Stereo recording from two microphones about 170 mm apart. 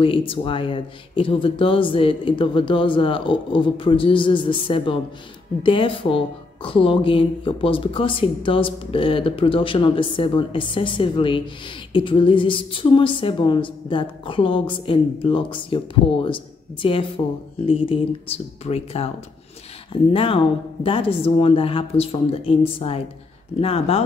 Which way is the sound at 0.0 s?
30° left (ahead or behind).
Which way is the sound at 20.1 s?
35° left (ahead or behind).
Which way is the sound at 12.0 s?
30° left (ahead or behind).